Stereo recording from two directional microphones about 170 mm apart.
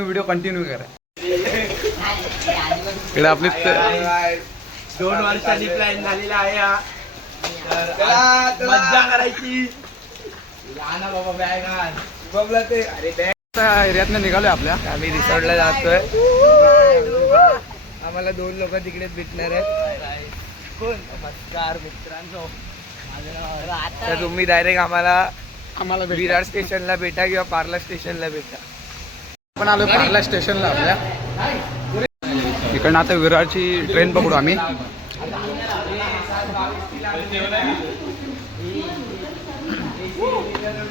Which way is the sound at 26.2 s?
Centre (ahead or behind).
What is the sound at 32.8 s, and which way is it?
A man's voice, 10° right (ahead or behind).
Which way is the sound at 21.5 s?
30° left (ahead or behind).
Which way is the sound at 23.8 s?
5° left (ahead or behind).